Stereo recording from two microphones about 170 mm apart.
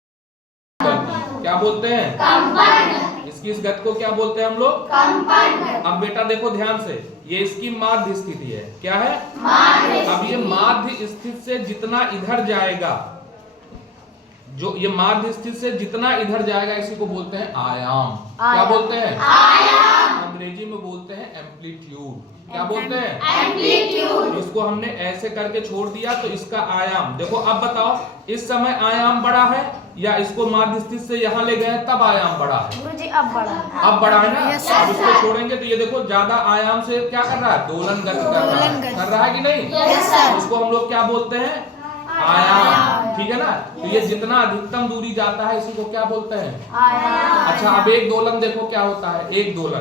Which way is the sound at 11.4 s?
20° right (ahead or behind).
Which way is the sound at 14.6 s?
20° right (ahead or behind).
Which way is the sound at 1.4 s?
25° right (ahead or behind).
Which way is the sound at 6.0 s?
25° right (ahead or behind).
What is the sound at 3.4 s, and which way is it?
A man's voice, 25° right (ahead or behind).